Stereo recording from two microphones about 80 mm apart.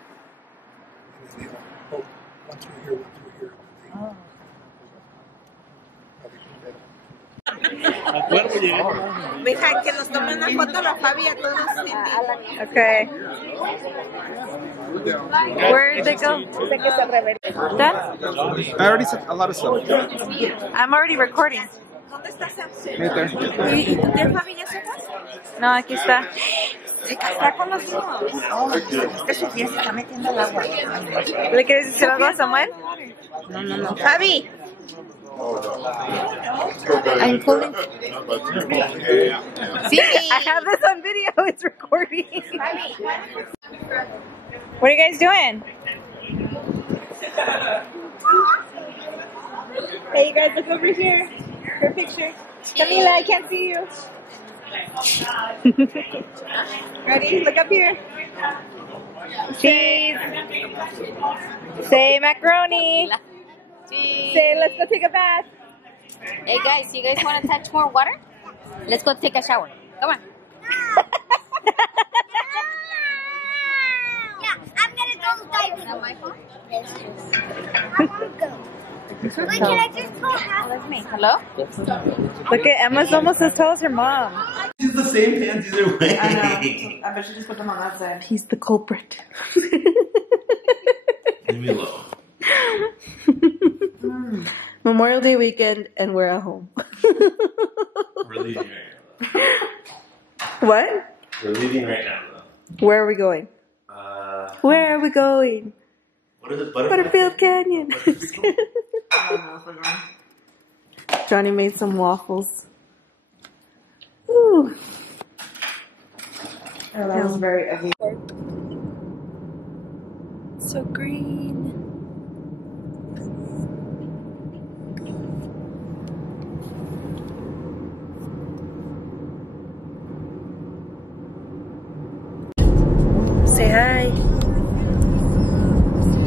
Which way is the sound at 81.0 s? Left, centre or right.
Left.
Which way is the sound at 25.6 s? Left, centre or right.
Centre.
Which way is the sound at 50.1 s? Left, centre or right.
Right.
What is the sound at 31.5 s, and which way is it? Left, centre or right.
Speech, left.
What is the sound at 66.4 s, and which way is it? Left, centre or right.
A woman's voice, left.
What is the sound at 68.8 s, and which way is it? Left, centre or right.
A woman's voice, left.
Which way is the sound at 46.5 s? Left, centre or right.
Left.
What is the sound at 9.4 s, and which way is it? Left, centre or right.
Speech, centre.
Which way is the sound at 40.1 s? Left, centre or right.
Centre.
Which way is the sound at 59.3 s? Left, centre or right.
Left.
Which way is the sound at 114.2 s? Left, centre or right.
Left.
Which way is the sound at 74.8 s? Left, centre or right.
Left.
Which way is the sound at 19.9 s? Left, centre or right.
Left.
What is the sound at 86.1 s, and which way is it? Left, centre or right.
A woman's voice, left.